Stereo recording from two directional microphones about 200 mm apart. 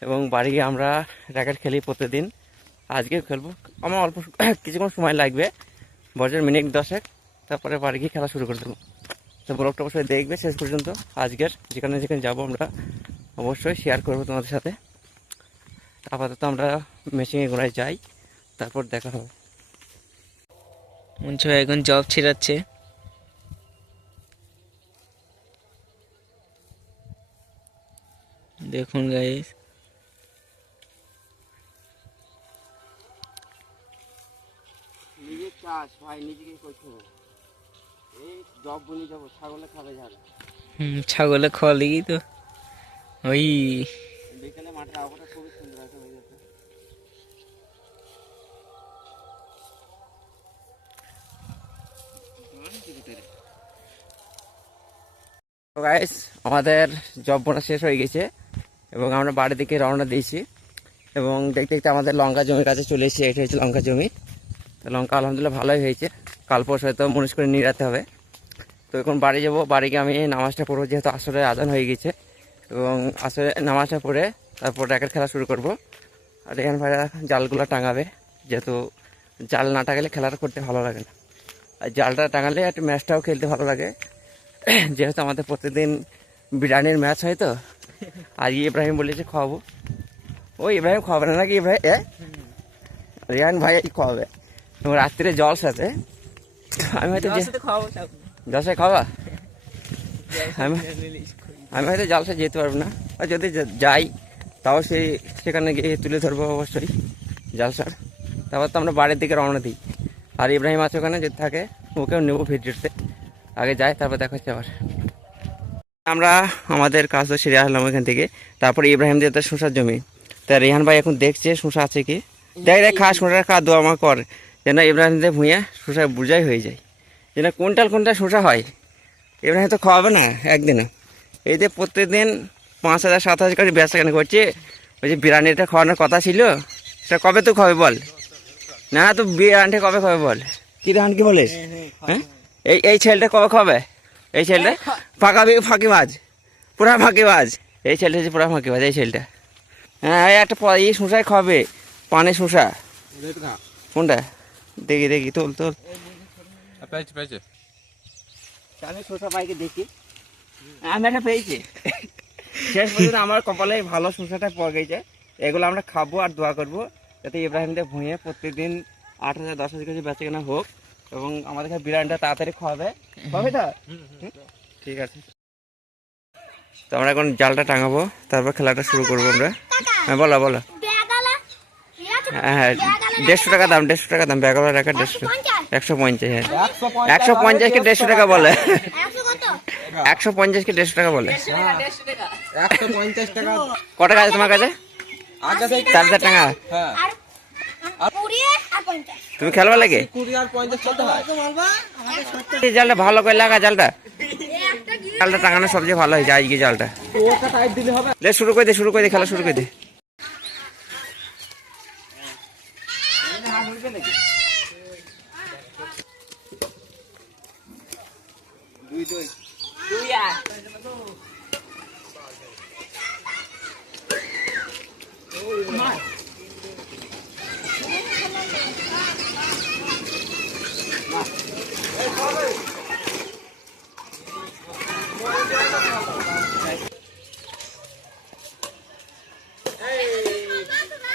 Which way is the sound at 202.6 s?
5° left (ahead or behind).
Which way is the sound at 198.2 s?
Centre (ahead or behind).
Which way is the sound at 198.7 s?
15° right (ahead or behind).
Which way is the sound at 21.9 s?
Centre (ahead or behind).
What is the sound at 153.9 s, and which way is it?
Speech, centre (ahead or behind).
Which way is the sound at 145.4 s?
30° left (ahead or behind).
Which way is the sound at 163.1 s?
10° left (ahead or behind).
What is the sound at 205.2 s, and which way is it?
Speech, 5° left (ahead or behind).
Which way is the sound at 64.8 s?
5° left (ahead or behind).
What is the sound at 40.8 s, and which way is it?
Speech, centre (ahead or behind).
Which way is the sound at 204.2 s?
65° left (ahead or behind).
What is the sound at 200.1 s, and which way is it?
Speech, 50° right (ahead or behind).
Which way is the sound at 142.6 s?
20° left (ahead or behind).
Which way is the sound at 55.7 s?
10° left (ahead or behind).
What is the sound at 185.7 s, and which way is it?
Speech, 5° left (ahead or behind).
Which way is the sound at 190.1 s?
5° left (ahead or behind).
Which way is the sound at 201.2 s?
40° left (ahead or behind).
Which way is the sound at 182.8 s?
20° left (ahead or behind).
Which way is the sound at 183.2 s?
5° left (ahead or behind).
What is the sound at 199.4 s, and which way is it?
Speech, 5° left (ahead or behind).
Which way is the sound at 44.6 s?
35° left (ahead or behind).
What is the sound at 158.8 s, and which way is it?
Speech, 15° left (ahead or behind).